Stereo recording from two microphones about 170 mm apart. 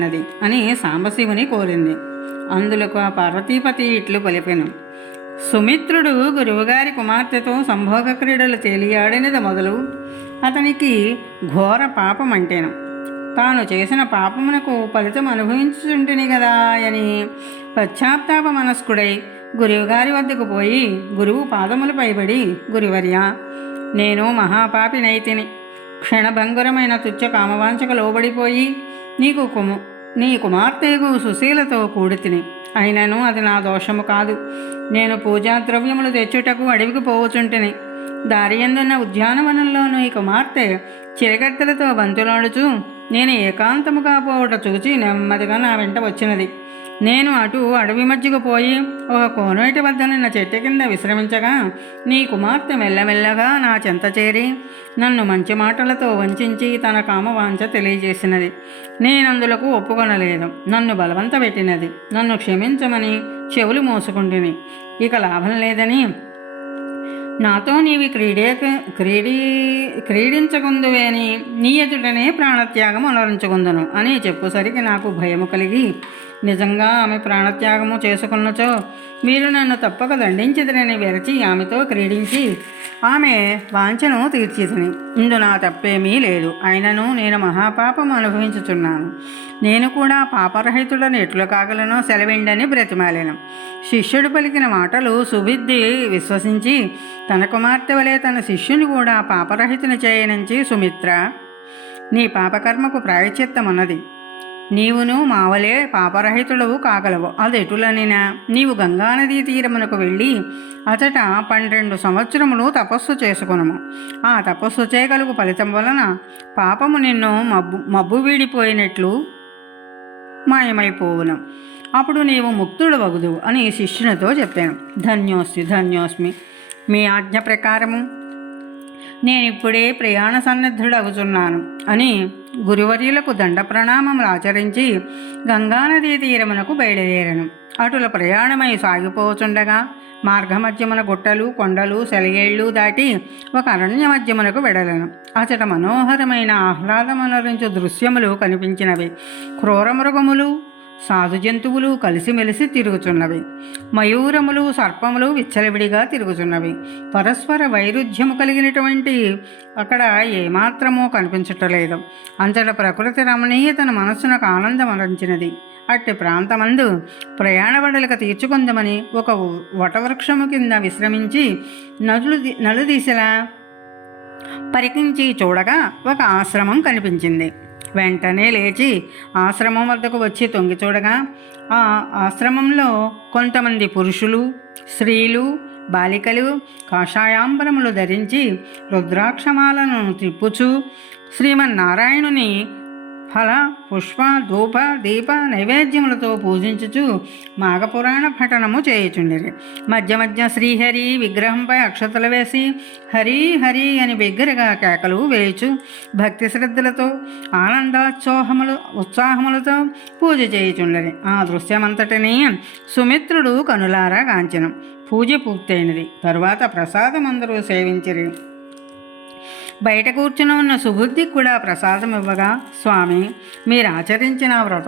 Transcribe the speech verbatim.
అని సాంబశివుని కోరింది. అందులకు ఆ పార్వతీపతి ఇట్లు పలిపెను. సుమిత్రుడు గురువుగారి కుమార్తెతో సంభోగ క్రీడలు తేలియాడినది మొదలు అతనికి ఘోర పాపం అంటేను. తాను చేసిన పాపమునకు ఫలితం అనుభవించుంటిని కదా అని పశ్చాత్తాప మనస్కుడై గురువుగారి వద్దకు పోయి గురువు పాదములపై పడి, గురువర్య, నేను మహాపాపినైతిని. క్షణభంగురమైన తుచ్చ కామవాంఛకు లోబడిపోయి నీకు కుము నీ కుమార్తెకు సుశీలతో కూడితిని. అయినను అది నా దోషము కాదు. నేను పూజా ద్రవ్యములు తెచ్చుటకు అడవికి పోవచుంటిని. దారి ఎందున్న ఉద్యానవనంలోనూ ఈ కుమార్తె చిరగత్తెలతో బంతులాడుచూ నేను ఏకాంతముగా పోవట చూచి నెమ్మదిగా నా వెంట వచ్చినది. నేను అటు అడవి మధ్యకు పోయి ఒక కోనేటి వద్ద నిన్న చెట్టు కింద విశ్రమించగా నీ కుమార్తె మెల్లమెల్లగా నా చెంత చేరి నన్ను మంచి మాటలతో వంచించి తన కామవాంఛ తెలియజేసినది. నేనందులకు ఒప్పుకొనలేదు. నన్ను బలవంత పెట్టినది. నన్ను క్షమించమని చెవులు మోసుకుంటుని. ఇక లాభం లేదని నాతో నీవి క్రీడే క్రీడీ క్రీడించకుందువేని నీ ఎదుటనే ప్రాణత్యాగము అనురించుకుందును అని చెప్పుసరికి నాకు భయము కలిగి, నిజంగా ఆమె ప్రాణత్యాగము చేసుకున్నచో మీరు నన్ను తప్పక దండించిదరని వెరచి ఆమెతో క్రీడించి ఆమె వాంఛను తీర్చితిని. ఇందు నా తప్పేమీ లేదు. అయినను నేను మహాపాపము అనుభవించుచున్నాను. నేను కూడా పాపరహితుడని ఎట్లు కాగలనో సెలవిండని బ్రతిమాలేను. శిష్యుడు పలికిన మాటలు సుబుద్ధి విశ్వసించి తన కుమార్తె వలె తన శిష్యుని కూడా పాపరహితుని చేయనించి, సుమిత్ర, నీ పాపకర్మకు ప్రాయశ్చిత్తమున్నది. నీవును మావలే పాపరహితుడవు కాగలవు. అదెటులనినా నీవు గంగానదీ తీరమునకు వెళ్ళి అచట పన్నెండు సంవత్సరములు తపస్సు చేసుకునము. ఆ తపస్సు చేయగలుగు ఫలితం వలన పాపము నిన్ను మబ్బు మబ్బు వీడిపోయినట్లు మాయమైపోవును. అప్పుడు నీవు ముక్తుడు వగుదు అని శిష్యునితో చెప్పాను. ధన్యోస్మి ధన్యోస్మి. మీ ఆజ్ఞ ప్రకారము నేనిప్పుడే ప్రయాణ సన్నద్ధుడవుతున్నాను అని గురువర్యులకు దండ ప్రణామములు ఆచరించి గంగానదీ తీరమునకు బయలుదేరాను. అటుల ప్రయాణమై సాగిపోచుండగా మార్గమధ్యమున గుట్టలు, కొండలు, సెలయేళ్ళు దాటి ఒక అరణ్య మధ్యమునకు వెడలను. అచట మనోహరమైన ఆహ్లాదమనరించు దృశ్యములు కనిపించినవి. క్రూర మృగములు, సాధు జంతువులు కలిసిమెలిసి తిరుగుచున్నవి. మయూరములు, సర్పములు విచ్చలవిడిగా తిరుగుచున్నవి. పరస్పర వైరుధ్యము కలిగినటువంటి అక్కడ ఏమాత్రమూ కనిపించటలేదు. అంతట ప్రకృతి రమణీయతను మనస్సునకు ఆనందం అరించినది. అట్టి ప్రాంతమందు ప్రయాణ బడలిక తీర్చుకుందామని ఒక వటవృక్షము కింద విశ్రమించి నదులు నలుదిశలా పరికించి చూడగా ఒక ఆశ్రమం కనిపించింది. వెంటనే లేచి ఆశ్రమం వద్దకు వచ్చి తొంగి చూడగా ఆ ఆశ్రమంలో కొంతమంది పురుషులు, స్త్రీలు, బాలికలు కాషాయాంబరములు ధరించి రుద్రాక్షమాలను త్రిప్పుచూ శ్రీమన్నారాయణుని ఫల, పుష్ప, ధూప, దీప నైవేద్యములతో పూజించుచు మాఘపురాణ పఠనము చేయుచుండిరి. మధ్య మధ్య శ్రీహరి విగ్రహంపై అక్షతలు వేసి హరి హరి అని బిగ్గరగా కేకలు వేయుచు భక్తి శ్రద్ధలతో ఆనందోత్సాహములు ఉత్సాహములతో పూజ చేయుచుండిరి. ఆ దృశ్యమంతటిని సుమిత్రుడు కనులారా గాంచెను. పూజ పూర్తయినది. తరువాత ప్రసాదం అందరూ సేవించిరి. బయట కూర్చుని ఉన్న సుబుద్ధికి కూడా ప్రసాదం ఇవ్వగా, స్వామి, మీరు ఆచరించిన వ్రతం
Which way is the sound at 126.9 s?
40° right (ahead or behind).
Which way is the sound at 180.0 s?
40° right (ahead or behind).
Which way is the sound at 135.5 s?
35° right (ahead or behind).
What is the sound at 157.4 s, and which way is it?
A woman's voice, 35° right (ahead or behind).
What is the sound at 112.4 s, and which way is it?
Speech, 30° right (ahead or behind).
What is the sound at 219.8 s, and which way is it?
Speech, 45° right (ahead or behind).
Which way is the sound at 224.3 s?
30° right (ahead or behind).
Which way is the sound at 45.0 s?
35° right (ahead or behind).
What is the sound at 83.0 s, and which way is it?
Speech, 20° right (ahead or behind).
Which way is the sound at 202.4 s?
40° right (ahead or behind).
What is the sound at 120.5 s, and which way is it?
Speech, 35° right (ahead or behind).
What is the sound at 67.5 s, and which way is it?
A woman's voice, 40° right (ahead or behind).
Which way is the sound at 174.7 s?
45° right (ahead or behind).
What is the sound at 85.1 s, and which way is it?
A woman's voice, 30° right (ahead or behind).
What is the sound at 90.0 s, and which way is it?
A woman's voice, 35° right (ahead or behind).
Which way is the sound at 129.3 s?
35° right (ahead or behind).